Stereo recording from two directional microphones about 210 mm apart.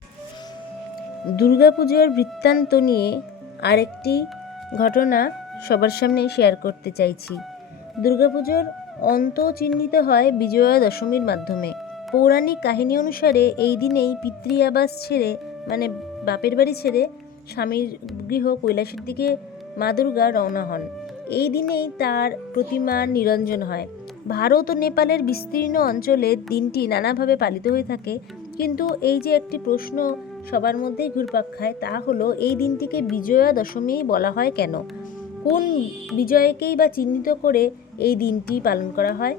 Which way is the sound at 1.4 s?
50° left (ahead or behind).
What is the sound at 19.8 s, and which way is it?
Speech, 45° left (ahead or behind).